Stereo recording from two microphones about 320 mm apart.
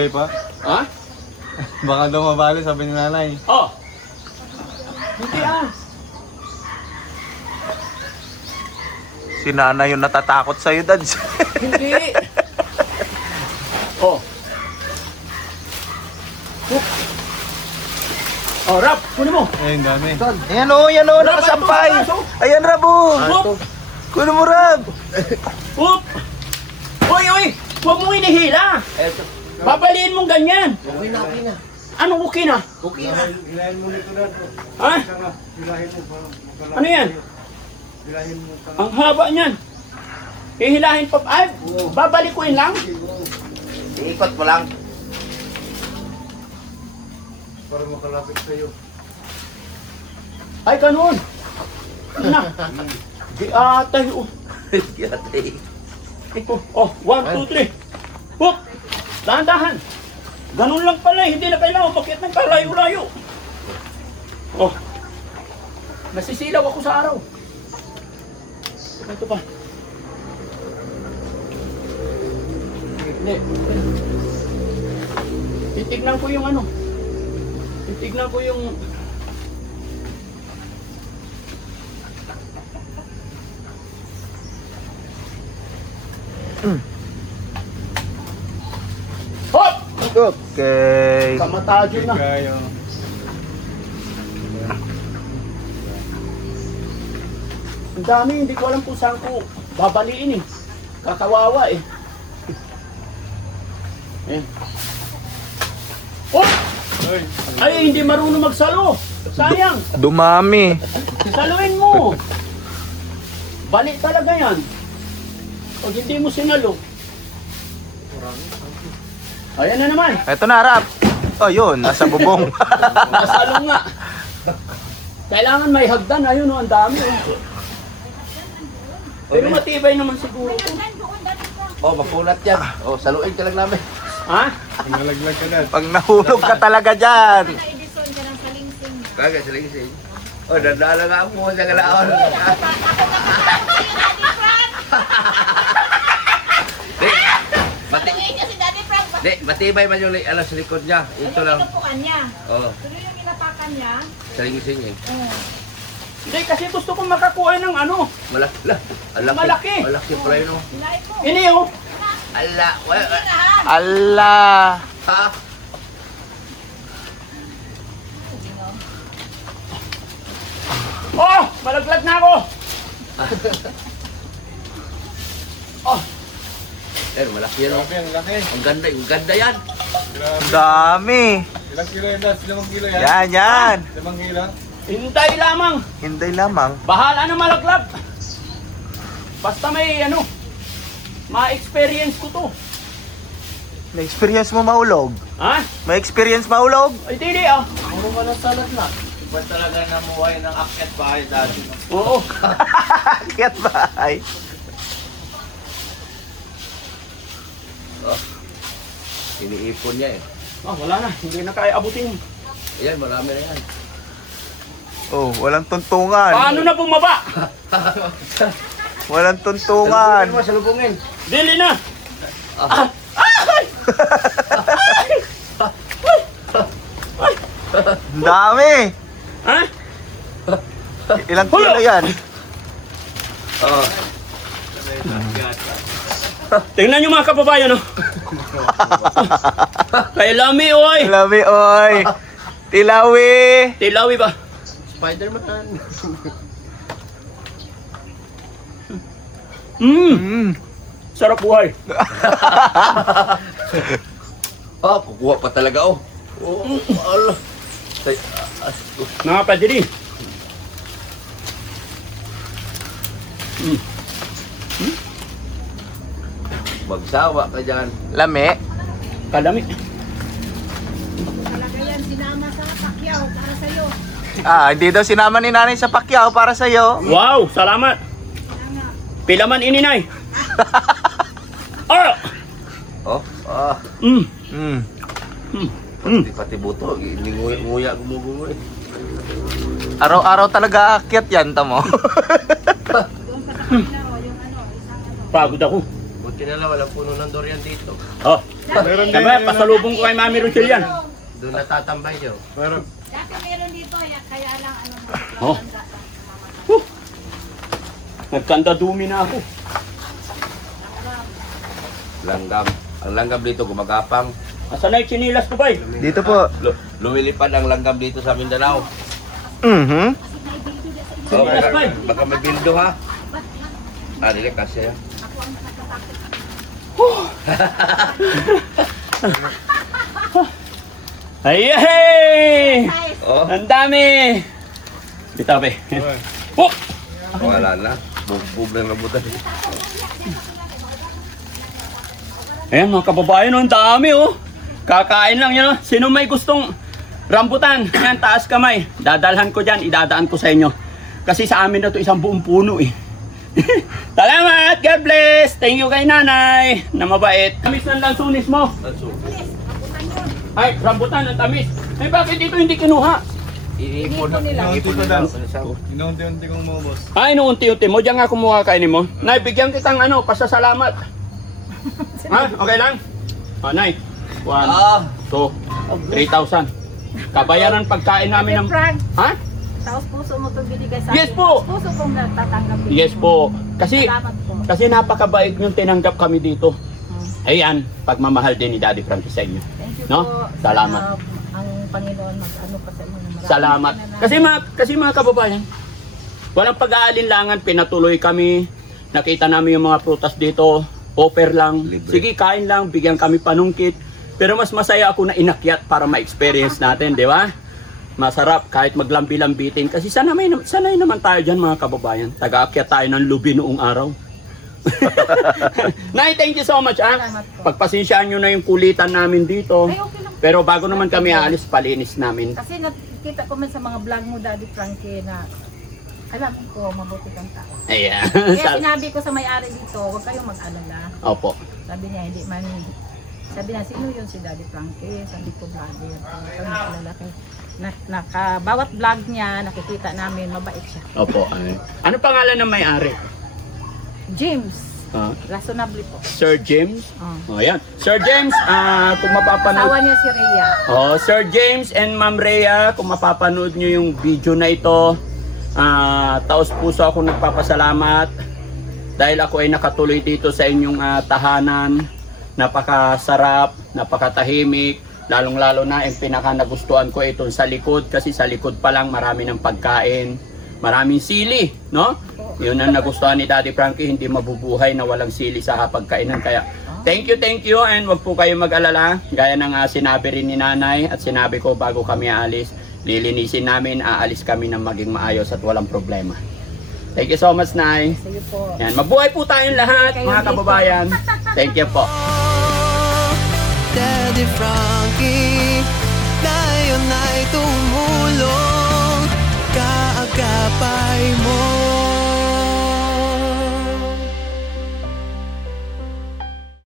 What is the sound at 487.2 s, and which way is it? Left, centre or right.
Speech, centre.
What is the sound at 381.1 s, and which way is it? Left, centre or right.
Speech, centre.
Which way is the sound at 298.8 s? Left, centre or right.
Left.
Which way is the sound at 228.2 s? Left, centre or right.
Centre.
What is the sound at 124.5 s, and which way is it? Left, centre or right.
Hiss, right.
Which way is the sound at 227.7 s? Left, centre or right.
Centre.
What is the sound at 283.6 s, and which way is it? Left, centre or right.
Speech, centre.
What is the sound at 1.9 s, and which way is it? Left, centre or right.
Speech, centre.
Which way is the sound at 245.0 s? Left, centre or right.
Left.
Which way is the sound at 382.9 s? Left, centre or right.
Centre.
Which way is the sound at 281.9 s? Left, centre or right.
Centre.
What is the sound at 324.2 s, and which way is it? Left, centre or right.
Speech, left.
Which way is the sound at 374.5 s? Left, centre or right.
Centre.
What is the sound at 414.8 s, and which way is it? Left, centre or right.
Speech, centre.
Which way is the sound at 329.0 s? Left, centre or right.
Centre.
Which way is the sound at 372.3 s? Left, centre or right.
Centre.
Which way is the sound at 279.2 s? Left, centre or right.
Centre.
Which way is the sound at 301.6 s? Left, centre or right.
Left.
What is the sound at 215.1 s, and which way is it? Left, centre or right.
Speech, centre.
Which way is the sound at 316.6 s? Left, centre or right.
Centre.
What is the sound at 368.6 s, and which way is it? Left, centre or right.
Speech, centre.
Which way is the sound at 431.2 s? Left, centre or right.
Centre.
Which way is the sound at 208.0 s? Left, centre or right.
Left.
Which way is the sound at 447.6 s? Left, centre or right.
Centre.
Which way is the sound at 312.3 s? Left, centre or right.
Centre.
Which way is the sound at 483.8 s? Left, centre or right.
Centre.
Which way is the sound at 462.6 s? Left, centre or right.
Centre.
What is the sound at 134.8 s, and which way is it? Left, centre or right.
Speech, centre.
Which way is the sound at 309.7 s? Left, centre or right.
Centre.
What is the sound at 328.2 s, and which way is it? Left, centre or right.
Speech, centre.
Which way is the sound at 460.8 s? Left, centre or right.
Centre.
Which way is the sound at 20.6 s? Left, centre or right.
Centre.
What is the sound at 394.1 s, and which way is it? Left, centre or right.
Speech, centre.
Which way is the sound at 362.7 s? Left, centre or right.
Centre.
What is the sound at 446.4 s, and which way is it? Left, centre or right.
Speech, left.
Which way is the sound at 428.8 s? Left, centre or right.
Centre.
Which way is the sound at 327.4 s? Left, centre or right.
Left.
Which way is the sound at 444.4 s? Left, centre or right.
Centre.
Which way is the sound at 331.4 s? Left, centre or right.
Centre.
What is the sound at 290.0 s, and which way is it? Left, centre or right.
Speech, centre.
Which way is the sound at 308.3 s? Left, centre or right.
Centre.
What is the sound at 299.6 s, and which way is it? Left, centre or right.
A man's voice, centre.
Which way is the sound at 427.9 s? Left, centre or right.
Centre.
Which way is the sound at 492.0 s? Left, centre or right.
Centre.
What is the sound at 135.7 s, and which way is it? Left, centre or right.
Speech, centre.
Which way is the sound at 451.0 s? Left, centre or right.
Centre.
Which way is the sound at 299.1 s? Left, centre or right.
Centre.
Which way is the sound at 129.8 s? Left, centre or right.
Centre.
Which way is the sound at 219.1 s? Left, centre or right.
Centre.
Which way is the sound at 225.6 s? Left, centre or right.
Left.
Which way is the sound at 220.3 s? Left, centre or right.
Left.